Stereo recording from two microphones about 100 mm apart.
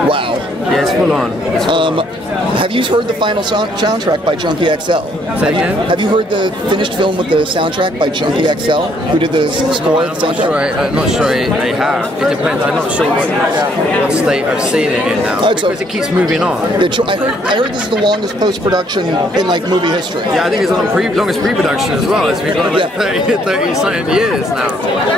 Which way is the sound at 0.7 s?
Centre (ahead or behind).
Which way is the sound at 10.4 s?
10° right (ahead or behind).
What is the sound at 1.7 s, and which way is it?
Speech, 55° right (ahead or behind).